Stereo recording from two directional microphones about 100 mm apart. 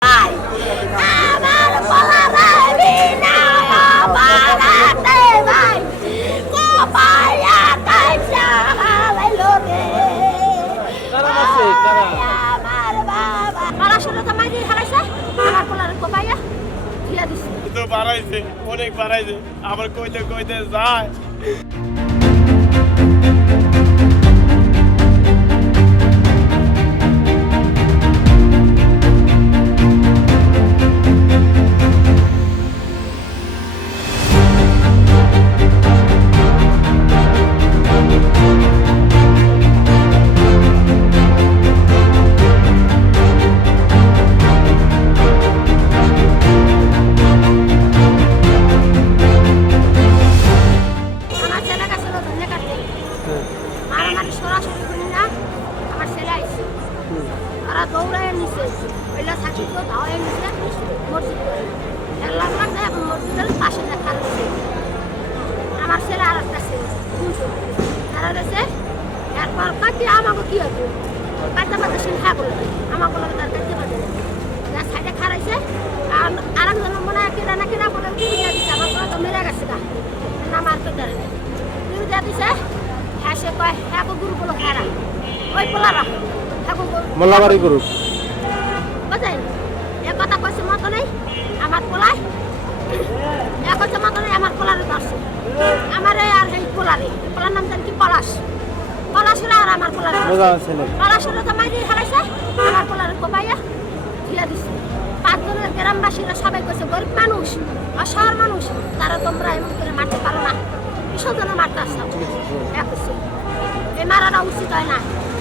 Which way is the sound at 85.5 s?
10° left (ahead or behind).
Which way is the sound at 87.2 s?
65° right (ahead or behind).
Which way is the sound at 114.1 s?
15° left (ahead or behind).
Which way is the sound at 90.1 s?
10° left (ahead or behind).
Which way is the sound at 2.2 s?
10° left (ahead or behind).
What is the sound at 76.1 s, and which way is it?
Speech, 15° left (ahead or behind).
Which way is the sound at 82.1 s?
10° left (ahead or behind).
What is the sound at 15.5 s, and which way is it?
Vehicle, 15° left (ahead or behind).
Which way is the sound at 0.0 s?
Centre (ahead or behind).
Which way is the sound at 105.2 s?
15° left (ahead or behind).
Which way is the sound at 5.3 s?
5° left (ahead or behind).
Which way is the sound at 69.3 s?
10° left (ahead or behind).